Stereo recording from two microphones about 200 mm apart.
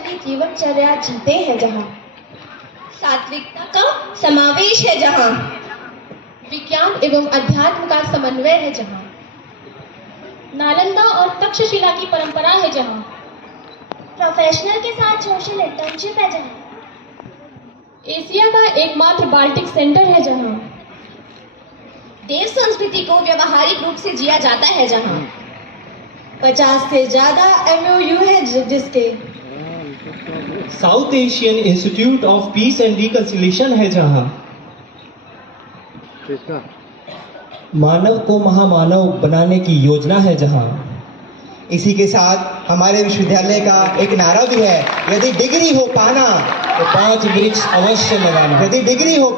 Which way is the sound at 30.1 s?
60° right (ahead or behind).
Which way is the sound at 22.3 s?
60° right (ahead or behind).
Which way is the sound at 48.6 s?
60° right (ahead or behind).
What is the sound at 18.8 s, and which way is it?
A woman's voice, 55° right (ahead or behind).